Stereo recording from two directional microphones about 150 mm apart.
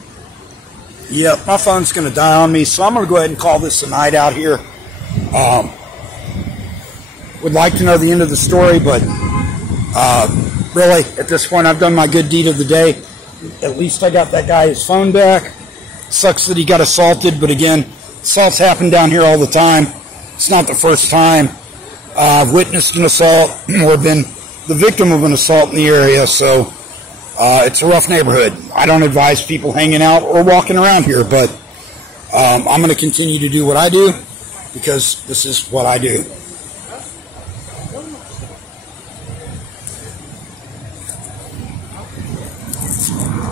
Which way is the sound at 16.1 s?
25° right (ahead or behind).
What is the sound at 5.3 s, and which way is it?
A man's voice, 50° right (ahead or behind).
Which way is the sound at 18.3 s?
60° right (ahead or behind).